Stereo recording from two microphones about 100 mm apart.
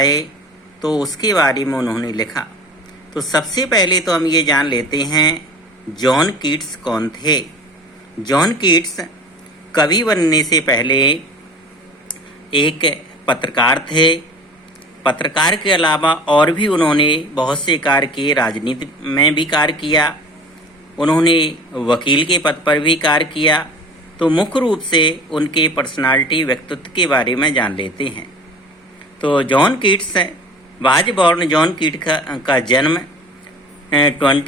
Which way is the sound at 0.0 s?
40° left (ahead or behind).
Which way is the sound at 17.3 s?
50° left (ahead or behind).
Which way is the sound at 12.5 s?
55° left (ahead or behind).